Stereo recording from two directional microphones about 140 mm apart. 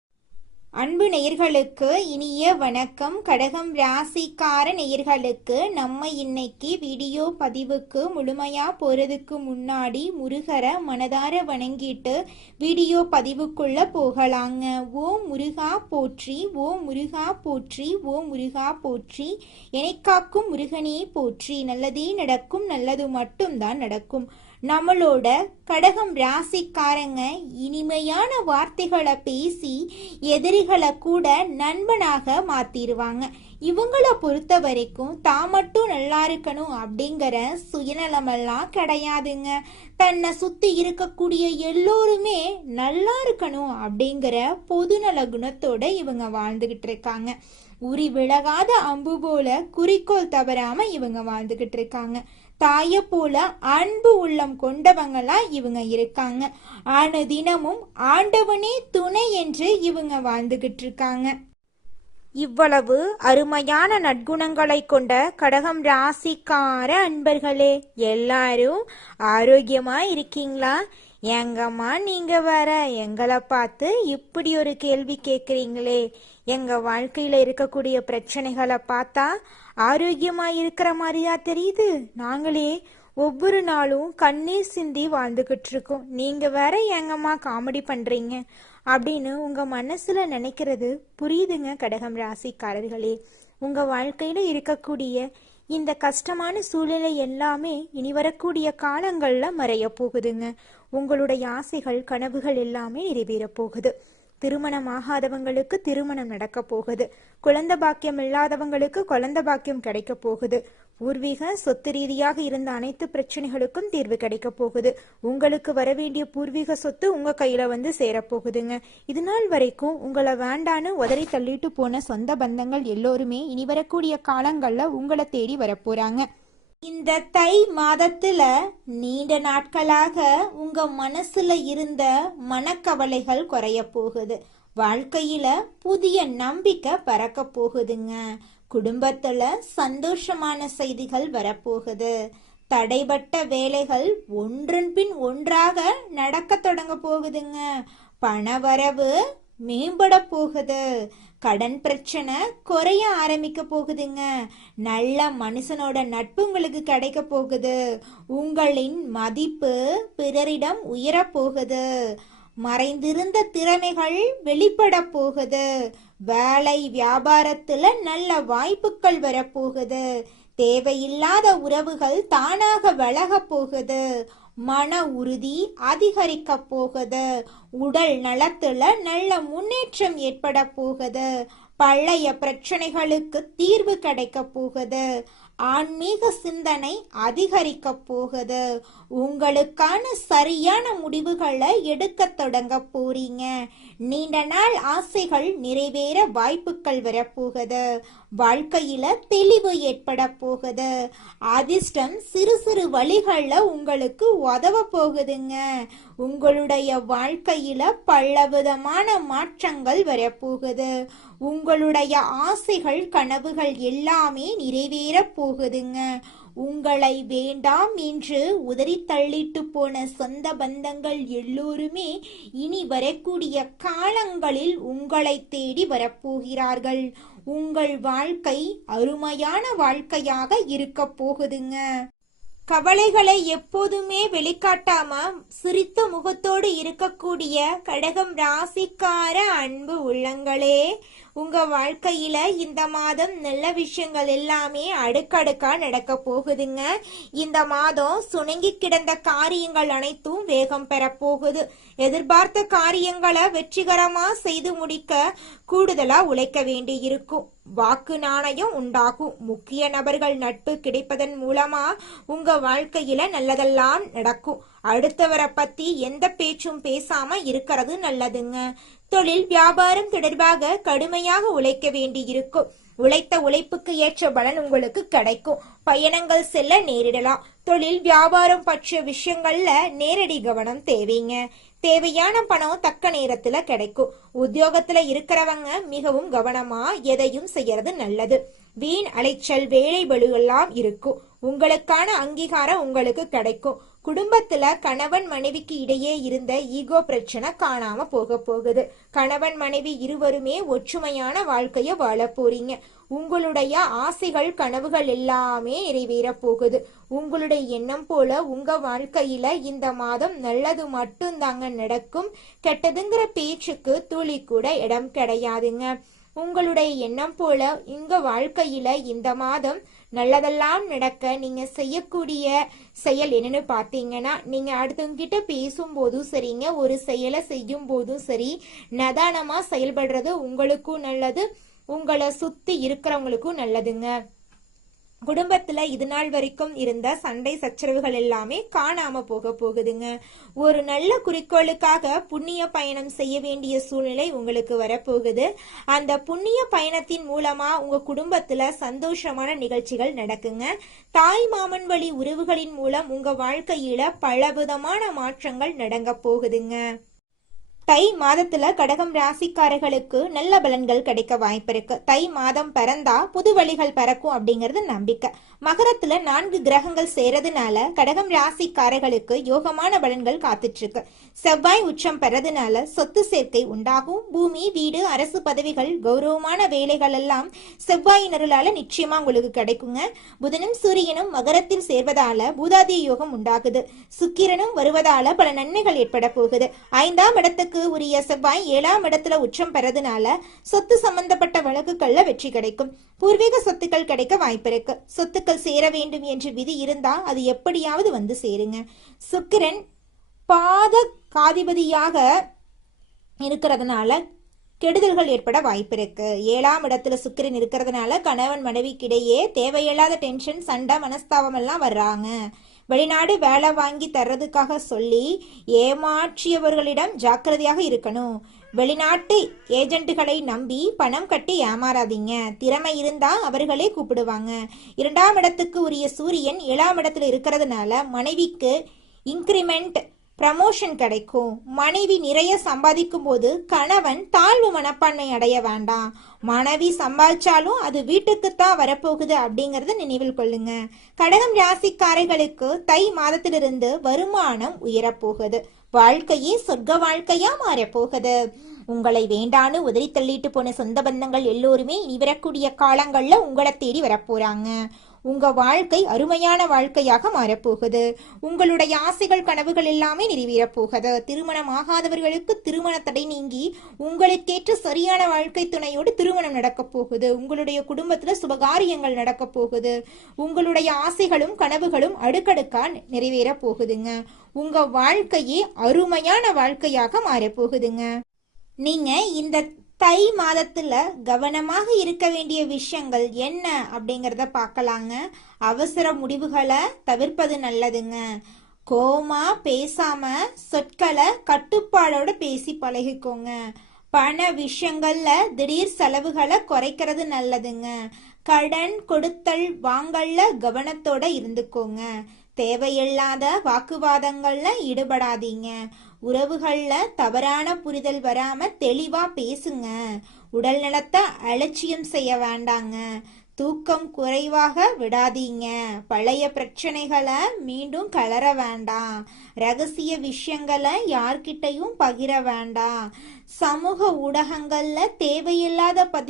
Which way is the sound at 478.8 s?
50° right (ahead or behind).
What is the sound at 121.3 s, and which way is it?
A woman's voice, 15° right (ahead or behind).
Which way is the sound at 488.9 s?
45° right (ahead or behind).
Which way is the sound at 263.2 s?
45° right (ahead or behind).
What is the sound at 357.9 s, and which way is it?
Speech, 50° right (ahead or behind).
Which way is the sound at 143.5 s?
45° right (ahead or behind).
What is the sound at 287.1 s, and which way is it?
A woman's voice, 40° right (ahead or behind).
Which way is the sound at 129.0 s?
35° right (ahead or behind).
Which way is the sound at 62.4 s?
10° left (ahead or behind).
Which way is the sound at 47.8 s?
40° right (ahead or behind).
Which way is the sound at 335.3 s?
45° right (ahead or behind).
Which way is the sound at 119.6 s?
15° left (ahead or behind).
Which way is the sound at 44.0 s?
55° right (ahead or behind).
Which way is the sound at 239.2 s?
45° right (ahead or behind).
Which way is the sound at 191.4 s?
50° right (ahead or behind).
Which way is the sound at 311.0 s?
35° right (ahead or behind).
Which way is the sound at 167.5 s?
50° right (ahead or behind).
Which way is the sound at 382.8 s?
50° right (ahead or behind).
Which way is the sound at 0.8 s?
50° right (ahead or behind).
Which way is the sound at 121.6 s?
35° right (ahead or behind).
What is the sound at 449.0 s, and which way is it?
A woman's voice, 35° right (ahead or behind).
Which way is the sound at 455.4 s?
45° right (ahead or behind).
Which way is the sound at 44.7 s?
35° right (ahead or behind).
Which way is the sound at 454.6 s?
55° right (ahead or behind).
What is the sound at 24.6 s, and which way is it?
A woman's voice, 45° right (ahead or behind).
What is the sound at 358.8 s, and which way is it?
A woman's voice, 50° right (ahead or behind).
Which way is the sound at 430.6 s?
45° right (ahead or behind).